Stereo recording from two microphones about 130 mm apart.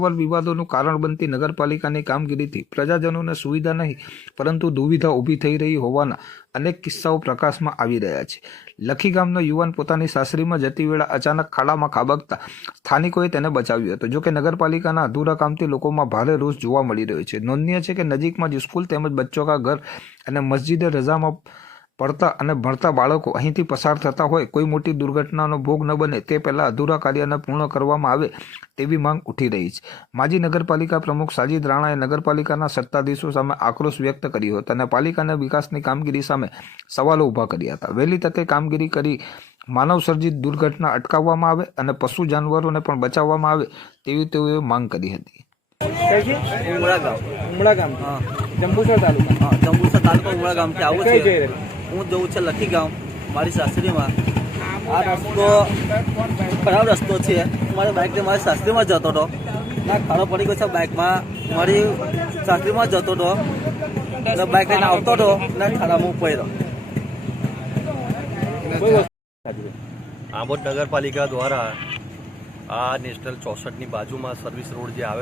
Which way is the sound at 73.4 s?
15° right (ahead or behind).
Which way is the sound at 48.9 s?
55° left (ahead or behind).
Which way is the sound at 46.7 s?
15° right (ahead or behind).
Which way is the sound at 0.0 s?
25° left (ahead or behind).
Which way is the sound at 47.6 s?
70° left (ahead or behind).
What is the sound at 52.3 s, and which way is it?
Speech, 10° right (ahead or behind).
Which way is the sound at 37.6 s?
30° left (ahead or behind).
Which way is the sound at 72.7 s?
10° left (ahead or behind).